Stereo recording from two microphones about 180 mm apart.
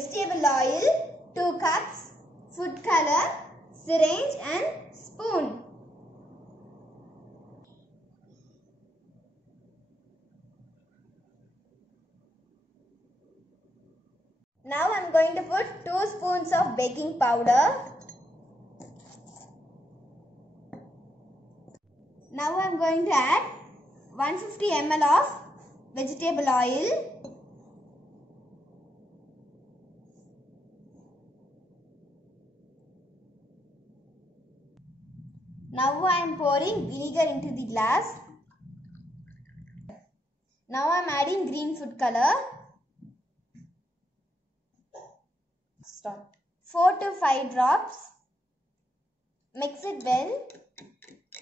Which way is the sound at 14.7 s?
10° left (ahead or behind).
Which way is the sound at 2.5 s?
10° left (ahead or behind).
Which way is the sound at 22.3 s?
15° left (ahead or behind).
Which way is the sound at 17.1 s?
10° left (ahead or behind).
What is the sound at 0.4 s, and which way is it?
A woman's voice, 15° left (ahead or behind).